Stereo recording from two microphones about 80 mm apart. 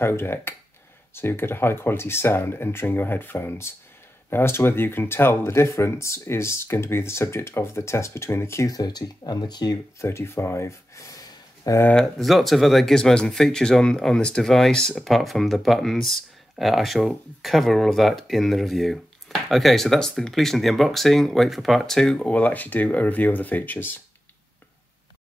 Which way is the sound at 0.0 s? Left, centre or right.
Left.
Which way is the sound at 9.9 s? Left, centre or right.
Left.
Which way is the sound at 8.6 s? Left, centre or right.
Left.